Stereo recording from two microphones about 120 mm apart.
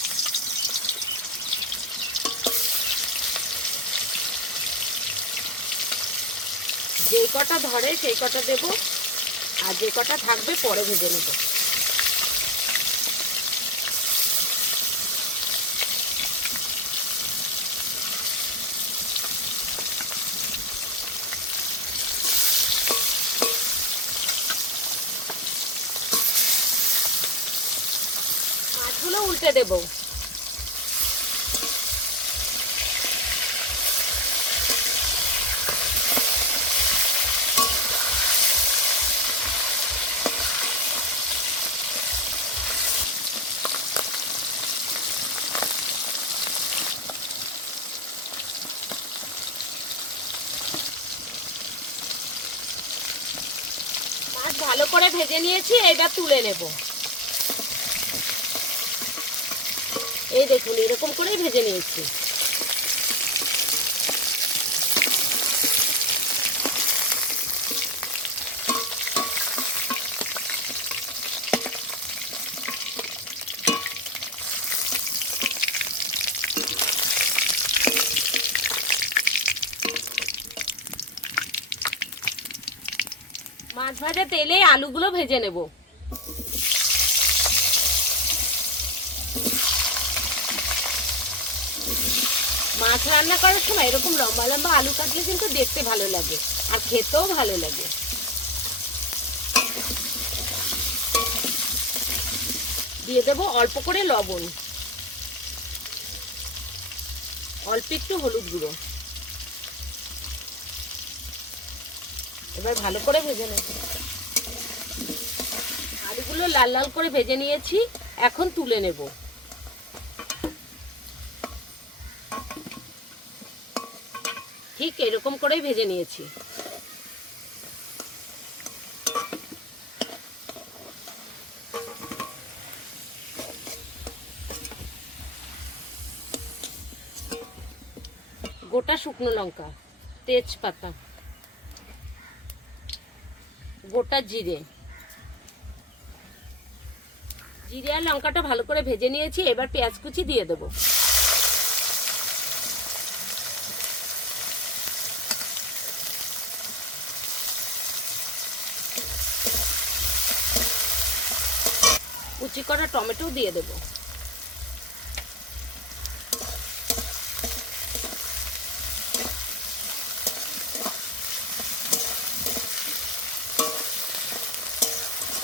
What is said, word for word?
যেই কটা ধরে সেই কটা দেব, আর যে কটা থাকবে পরে ভেজে নেব। মাছগুলো উল্টে দেব। ভালো করে ভেজে নিয়েছি, এটা তুলে নেব। এই দেখুন এরকম করেই ভেজে নিয়েছি। মাছ ভাজা তেলে আলুগুলো ভেজে নেব। মাছ রান্না করার সময় এরকম লম্বা লম্বা আলু কাটলে কিন্তু দেখতে ভালো লাগে আর খেতেও ভালো লাগে। দিয়ে দেব অল্প করে লবণ, অল্প একটু হলুদ গুঁড়ো। এবার ভালো করে ভেজে নেব। আলুগুলো লাল লাল করে ভেজে নিয়েছি, এখন তুলে নেব। ঠিক এরকম করেই ভেজে নিয়েছি। গোটা শুকনো লঙ্কা, তেজপাতা, গোটা জিরে, জিরে আর লঙ্কাটা ভালো করে ভেজে নিয়েছি। এবার পেঁয়াজ কুচি দিয়ে দেব। কুচি করা টমেটো দিয়ে দেব।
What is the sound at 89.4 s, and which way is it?
Stir, 10° left (ahead or behind).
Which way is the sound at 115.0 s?
Centre (ahead or behind).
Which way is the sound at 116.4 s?
50° left (ahead or behind).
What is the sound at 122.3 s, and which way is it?
Stir, 15° left (ahead or behind).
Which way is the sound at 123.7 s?
10° left (ahead or behind).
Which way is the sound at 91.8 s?
10° left (ahead or behind).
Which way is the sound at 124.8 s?
45° left (ahead or behind).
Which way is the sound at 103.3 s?
65° left (ahead or behind).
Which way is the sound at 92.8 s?
45° left (ahead or behind).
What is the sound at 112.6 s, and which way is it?
Speech, 55° left (ahead or behind).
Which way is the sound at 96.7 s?
50° left (ahead or behind).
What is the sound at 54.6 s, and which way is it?
Speech, 50° left (ahead or behind).